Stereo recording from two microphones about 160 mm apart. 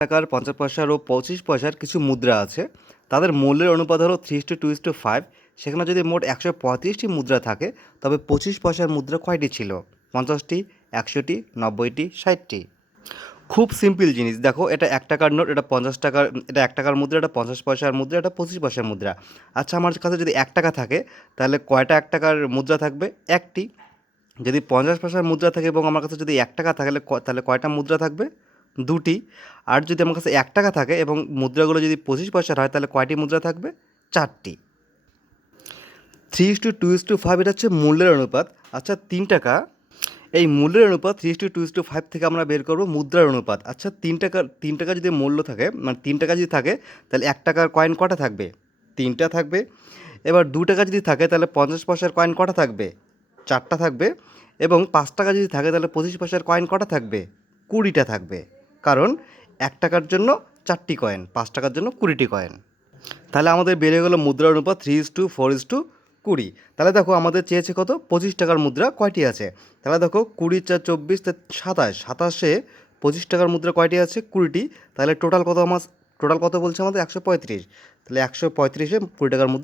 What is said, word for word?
টাকার পঞ্চাশ পয়সার ও পঁচিশ পয়সার কিছু মুদ্রা আছে, তাদের মূল্যের অনুপাত হলো three is to two is to five. সেখানে যদি মোট একশো পঁয়ত্রিশটি মুদ্রা থাকে তবে পঁচিশ পয়সার মুদ্রা কয়টি ছিল? পঞ্চাশটি, একশোটি, নব্বইটি, ষাটটি। খুব সিম্পল জিনিস। দেখো, এটা এক টাকার নোট, এটা পঞ্চাশ টাকার, এটা এক টাকার মুদ্রা, এটা পঞ্চাশ পয়সার মুদ্রা, এটা পঁচিশ পয়সার মুদ্রা। আচ্ছা, আমার কাছে যদি এক টাকা থাকে তাহলে কয়টা এক টাকার মুদ্রা থাকবে? একটি। যদি পঞ্চাশ পয়সার মুদ্রা থাকে এবং আমার কাছে যদি এক টাকা থাকলে তাহলে কয়টা মুদ্রা থাকবে? দুটি। আর যদি আমার কাছে এক টাকা থাকে এবং মুদ্রাগুলো যদি পঁচিশ পয়সার হয় তাহলে কয়টি মুদ্রা থাকবে? চারটি। Three is to two is to five এটা হচ্ছে মূল্যের অনুপাত। আচ্ছা, তিন টাকা, এই মূল্যের অনুপাত three is to two is to five থেকে আমরা বের করবো মুদ্রার অনুপাত। আচ্ছা, তিন টাকার তিন টাকা যদি মূল্য থাকে, মানে তিন টাকা যদি থাকে তাহলে এক টাকার কয়েন কটা থাকবে? তিনটা থাকবে। এবার দু টাকা যদি থাকে তাহলে পঞ্চাশ পয়সার কয়েন কটা থাকবে? চারটা থাকবে। এবং পাঁচ টাকা যদি থাকে তাহলে পঁচিশ পয়সার কয়েন কটা থাকবে? কুড়িটা থাকবে। কারণ এক টাকার জন্য চারটি কয়েন, পাঁচ টাকার জন্য কুড়িটি কয়েন। তাহলে আমাদের বেড়ে গেলো মুদ্রার অনুপাত three is to four is to কুড়ি। তাহলে দেখো, আমাদের চেয়েছে কত? পঁচিশ টাকার মুদ্রা কয়টি আছে? তাহলে দেখো, কুড়ি চার চব্বিশ, সাতাশ, সাতাশে পঁচিশ টাকার মুদ্রা কয়টি আছে? কুড়িটি। তাহলে টোটাল কত আমার টোটাল কত বলছে আমাদের? একশো পঁয়ত্রিশ। তাহলে একশো পঁয়ত্রিশে কুড়ি টাকার মুদ্রা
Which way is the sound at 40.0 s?
25° right (ahead or behind).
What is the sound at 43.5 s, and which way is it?
A man's voice, 5° left (ahead or behind).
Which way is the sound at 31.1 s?
10° left (ahead or behind).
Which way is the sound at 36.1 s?
5° left (ahead or behind).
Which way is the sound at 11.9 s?
10° right (ahead or behind).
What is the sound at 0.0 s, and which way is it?
Speech, 10° left (ahead or behind).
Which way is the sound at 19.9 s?
5° left (ahead or behind).